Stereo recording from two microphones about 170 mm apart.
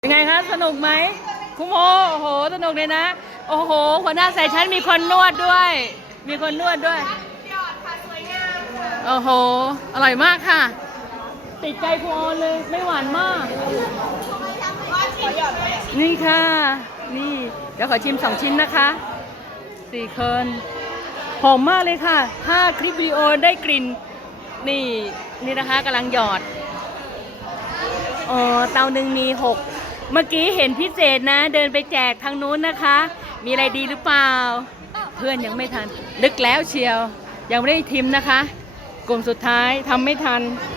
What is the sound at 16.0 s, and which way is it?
Speech, 15° left (ahead or behind).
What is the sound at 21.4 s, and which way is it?
A woman's voice, 10° left (ahead or behind).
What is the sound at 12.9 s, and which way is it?
Speech, centre (ahead or behind).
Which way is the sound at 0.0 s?
15° right (ahead or behind).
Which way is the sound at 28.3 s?
10° left (ahead or behind).